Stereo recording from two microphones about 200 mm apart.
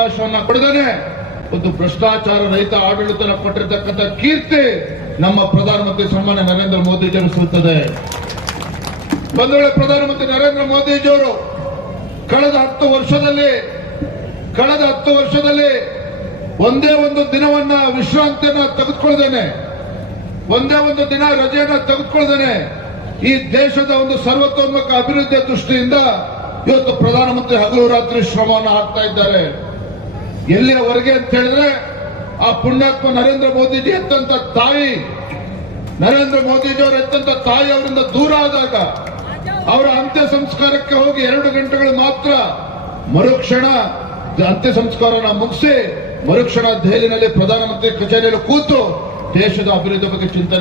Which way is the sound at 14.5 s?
55° right (ahead or behind).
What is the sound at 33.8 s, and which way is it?
A man's voice, 50° right (ahead or behind).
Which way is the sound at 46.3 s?
55° right (ahead or behind).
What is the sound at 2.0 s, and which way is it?
A man's voice, 55° right (ahead or behind).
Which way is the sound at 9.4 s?
55° right (ahead or behind).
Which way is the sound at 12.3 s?
50° right (ahead or behind).